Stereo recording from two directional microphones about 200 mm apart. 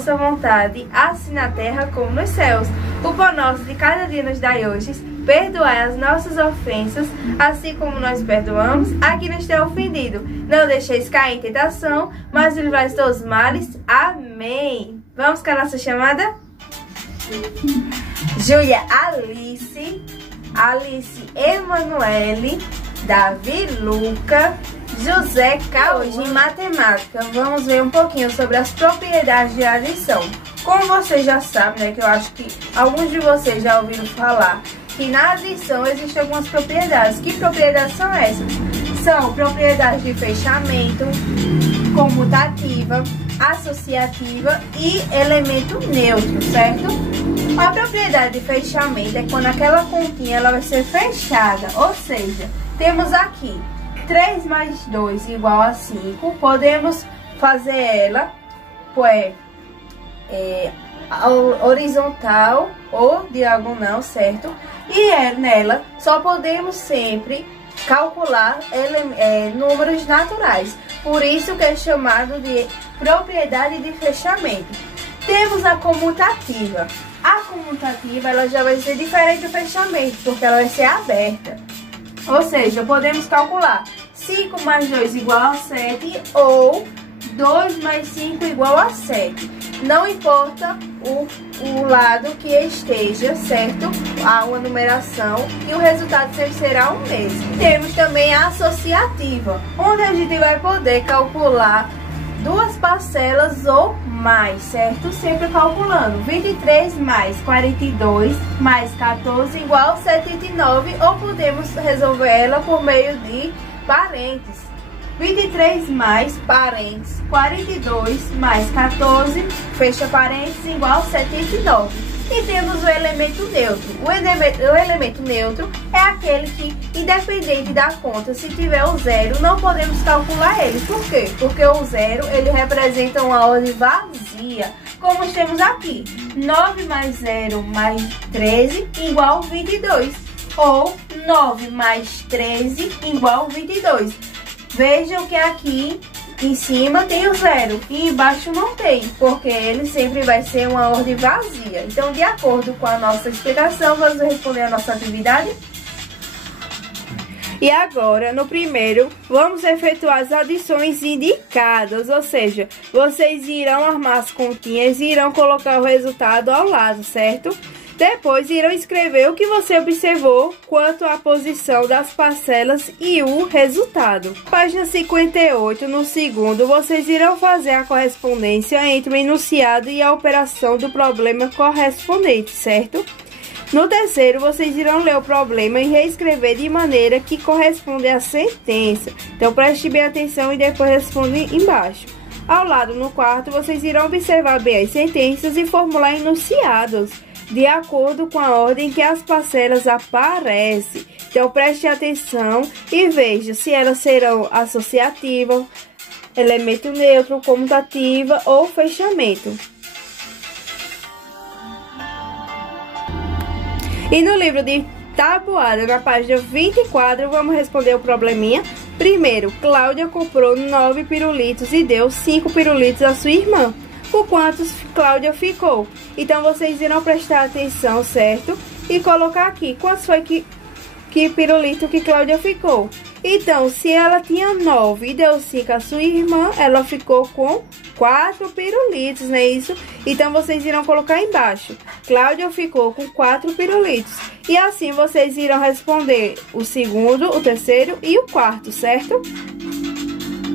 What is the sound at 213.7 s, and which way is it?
A woman's voice, 40° right (ahead or behind).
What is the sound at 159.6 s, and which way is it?
Speech, 40° right (ahead or behind).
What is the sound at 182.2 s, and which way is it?
A woman's voice, 40° right (ahead or behind).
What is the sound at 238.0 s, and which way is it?
A woman's voice, 40° right (ahead or behind).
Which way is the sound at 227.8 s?
40° right (ahead or behind).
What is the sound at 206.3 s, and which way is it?
Speech, 40° right (ahead or behind).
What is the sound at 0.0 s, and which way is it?
Speech, centre (ahead or behind).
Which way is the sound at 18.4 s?
15° right (ahead or behind).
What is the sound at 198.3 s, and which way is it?
A woman's voice, 35° right (ahead or behind).